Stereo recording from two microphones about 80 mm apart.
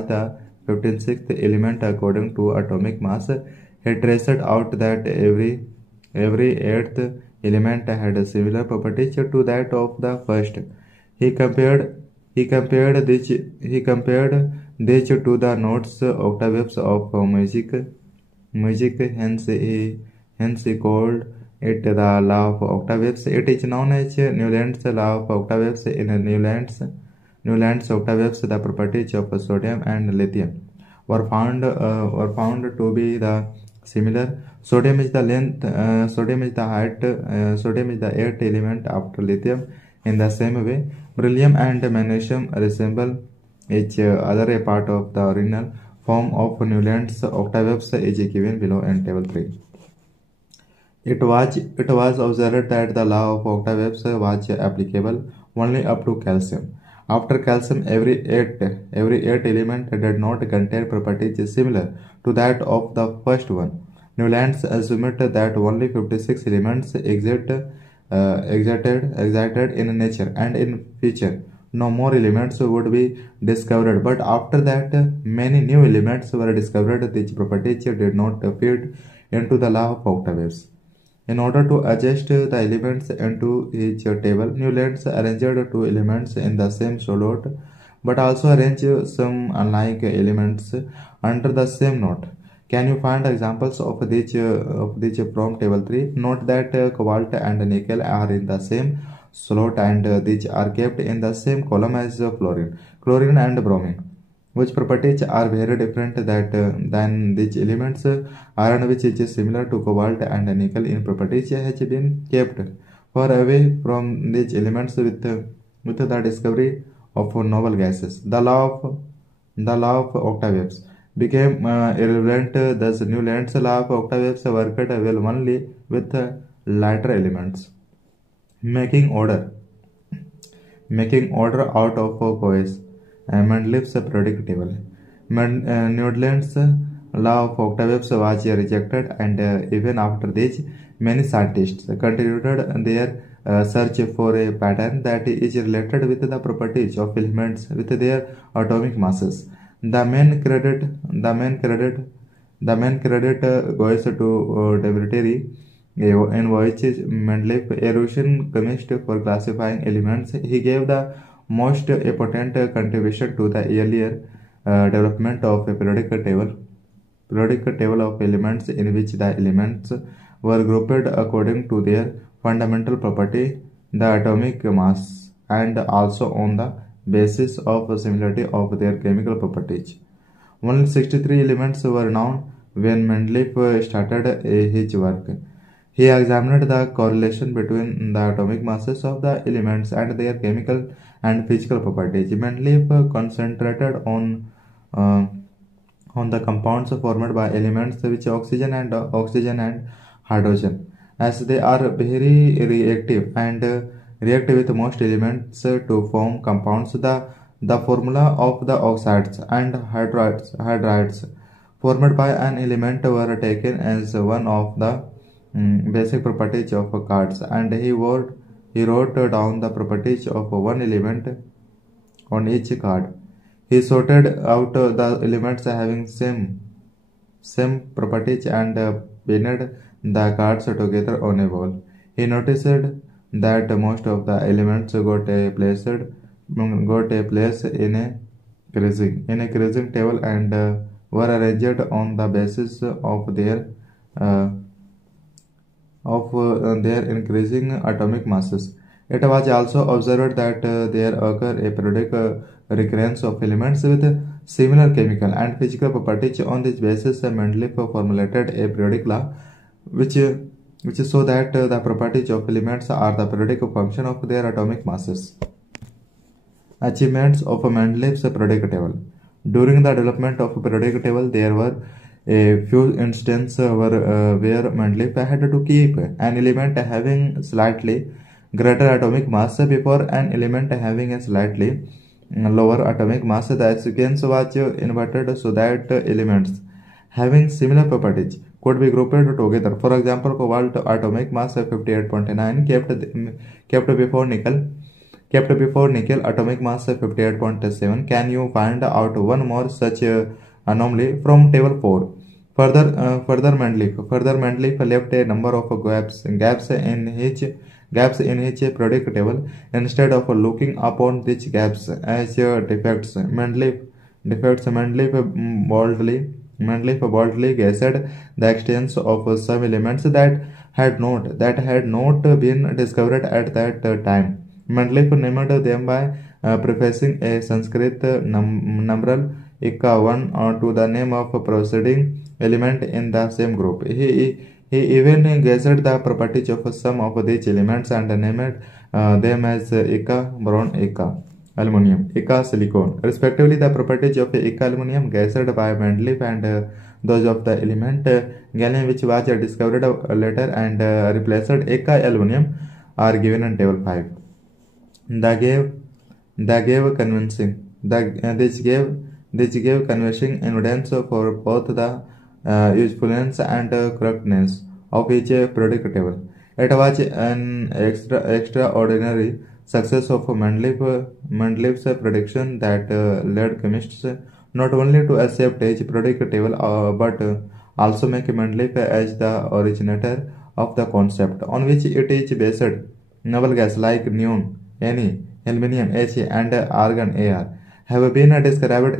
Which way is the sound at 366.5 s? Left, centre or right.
Right.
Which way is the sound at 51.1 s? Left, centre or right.
Right.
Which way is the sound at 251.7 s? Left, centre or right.
Right.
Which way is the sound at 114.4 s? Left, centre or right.
Right.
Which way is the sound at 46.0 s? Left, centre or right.
Right.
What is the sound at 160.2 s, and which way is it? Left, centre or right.
Speech, right.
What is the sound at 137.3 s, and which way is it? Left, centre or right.
Speech, right.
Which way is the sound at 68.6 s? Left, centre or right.
Right.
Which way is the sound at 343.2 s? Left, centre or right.
Right.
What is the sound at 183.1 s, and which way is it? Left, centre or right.
Speech, right.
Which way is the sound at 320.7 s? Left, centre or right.
Right.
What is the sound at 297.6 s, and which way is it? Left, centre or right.
A man's voice, right.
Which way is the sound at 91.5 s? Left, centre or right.
Right.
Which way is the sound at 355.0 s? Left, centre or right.
Right.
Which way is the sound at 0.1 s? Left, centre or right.
Right.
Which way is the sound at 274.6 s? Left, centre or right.
Right.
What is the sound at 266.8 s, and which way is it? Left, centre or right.
Speech, right.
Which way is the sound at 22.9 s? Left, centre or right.
Right.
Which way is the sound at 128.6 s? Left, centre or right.
Right.